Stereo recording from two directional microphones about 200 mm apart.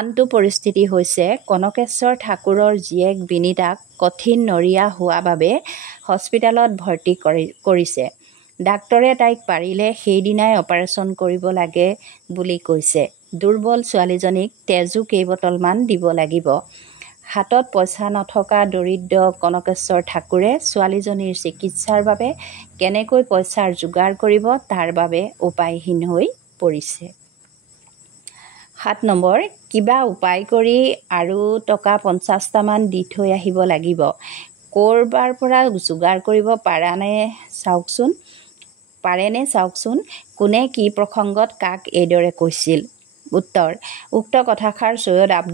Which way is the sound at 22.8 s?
35° right (ahead or behind).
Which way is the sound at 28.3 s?
45° right (ahead or behind).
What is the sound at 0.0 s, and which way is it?
Speech, 40° right (ahead or behind).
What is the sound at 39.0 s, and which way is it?
Speech, 40° right (ahead or behind).